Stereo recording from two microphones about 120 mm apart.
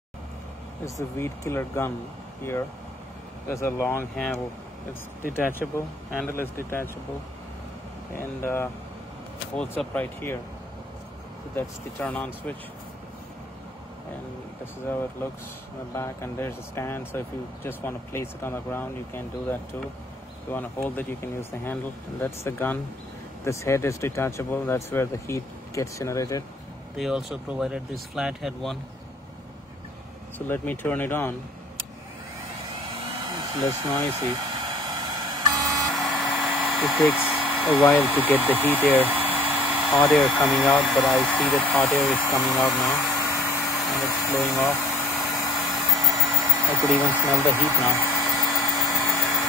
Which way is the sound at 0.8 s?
25° left (ahead or behind).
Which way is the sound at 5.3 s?
20° left (ahead or behind).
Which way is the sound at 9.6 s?
10° left (ahead or behind).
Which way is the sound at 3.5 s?
20° left (ahead or behind).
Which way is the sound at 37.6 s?
15° left (ahead or behind).